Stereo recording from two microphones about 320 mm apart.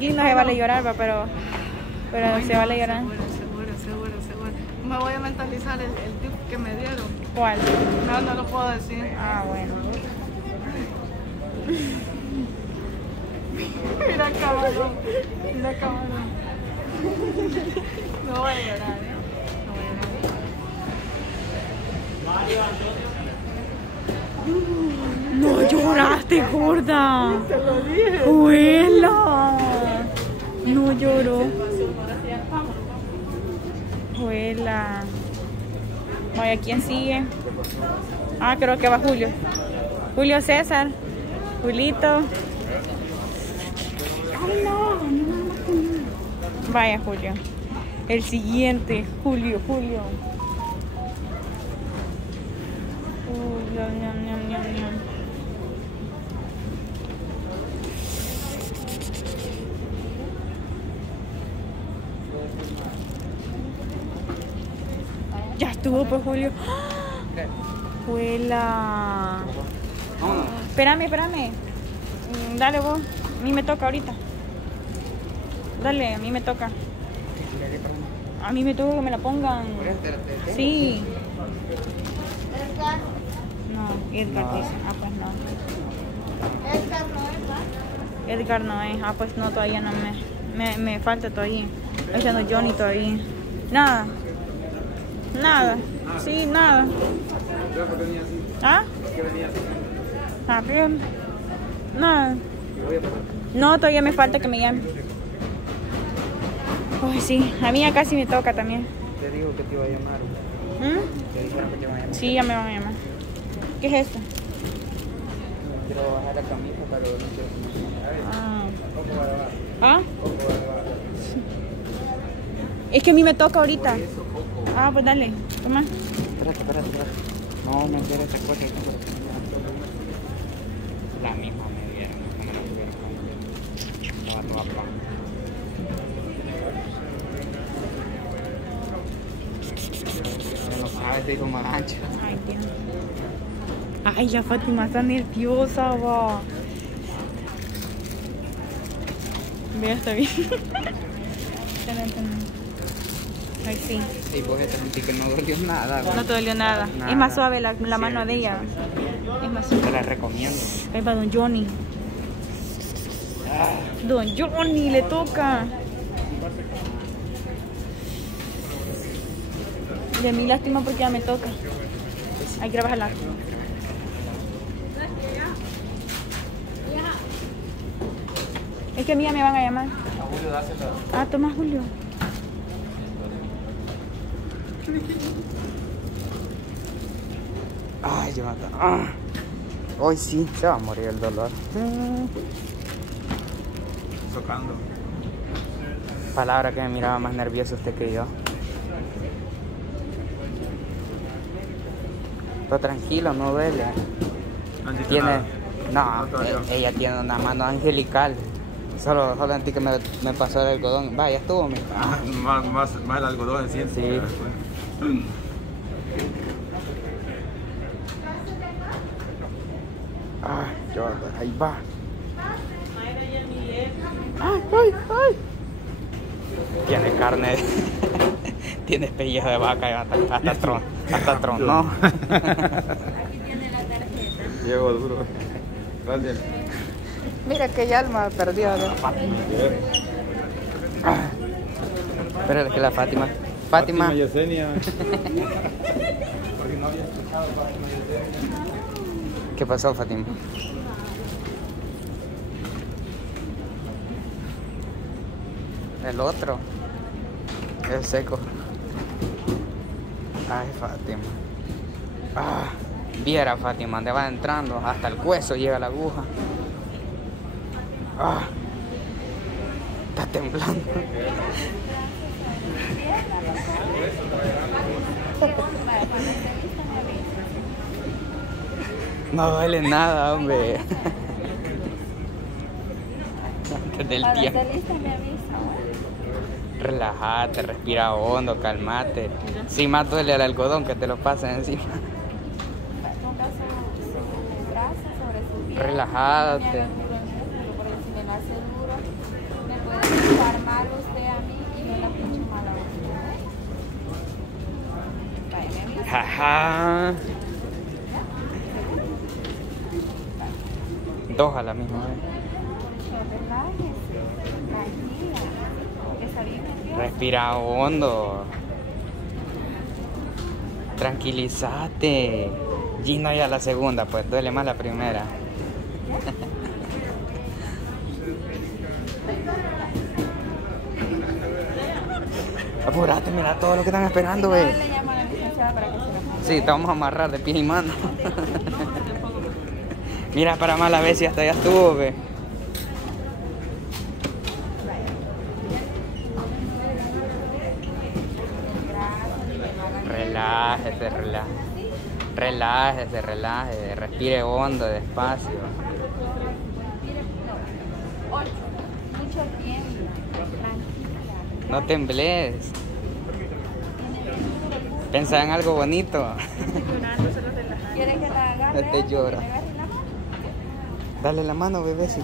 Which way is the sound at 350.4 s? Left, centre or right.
Centre.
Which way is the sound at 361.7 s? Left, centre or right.
Centre.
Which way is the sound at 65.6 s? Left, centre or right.
Centre.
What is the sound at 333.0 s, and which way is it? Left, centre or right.
Speech, centre.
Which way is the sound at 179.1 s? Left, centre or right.
Centre.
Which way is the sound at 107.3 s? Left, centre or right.
Centre.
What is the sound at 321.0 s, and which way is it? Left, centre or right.
Speech, centre.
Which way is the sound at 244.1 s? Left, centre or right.
Right.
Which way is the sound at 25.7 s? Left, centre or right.
Centre.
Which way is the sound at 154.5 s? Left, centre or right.
Left.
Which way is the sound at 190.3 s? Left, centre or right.
Centre.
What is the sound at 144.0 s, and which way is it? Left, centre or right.
Speech, centre.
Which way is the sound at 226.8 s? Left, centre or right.
Centre.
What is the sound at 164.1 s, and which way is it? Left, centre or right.
Speech, centre.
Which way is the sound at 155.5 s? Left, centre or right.
Centre.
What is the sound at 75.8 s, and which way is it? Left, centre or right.
Speech, centre.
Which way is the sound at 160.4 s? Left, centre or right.
Centre.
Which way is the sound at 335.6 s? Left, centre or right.
Left.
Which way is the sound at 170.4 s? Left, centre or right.
Centre.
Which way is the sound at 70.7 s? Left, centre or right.
Centre.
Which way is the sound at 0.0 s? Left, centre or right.
Centre.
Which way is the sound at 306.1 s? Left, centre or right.
Centre.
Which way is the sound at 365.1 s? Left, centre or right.
Centre.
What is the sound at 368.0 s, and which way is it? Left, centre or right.
A woman's voice, left.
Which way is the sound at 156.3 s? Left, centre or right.
Centre.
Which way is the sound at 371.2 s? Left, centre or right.
Centre.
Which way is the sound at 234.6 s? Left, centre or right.
Centre.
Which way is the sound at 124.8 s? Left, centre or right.
Centre.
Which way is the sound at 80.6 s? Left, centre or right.
Centre.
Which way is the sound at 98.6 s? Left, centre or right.
Centre.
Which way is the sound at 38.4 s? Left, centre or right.
Centre.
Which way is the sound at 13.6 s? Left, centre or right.
Centre.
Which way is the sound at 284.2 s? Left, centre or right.
Centre.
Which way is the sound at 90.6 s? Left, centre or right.
Centre.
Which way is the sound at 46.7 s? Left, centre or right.
Centre.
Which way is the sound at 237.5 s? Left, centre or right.
Centre.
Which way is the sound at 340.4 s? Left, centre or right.
Centre.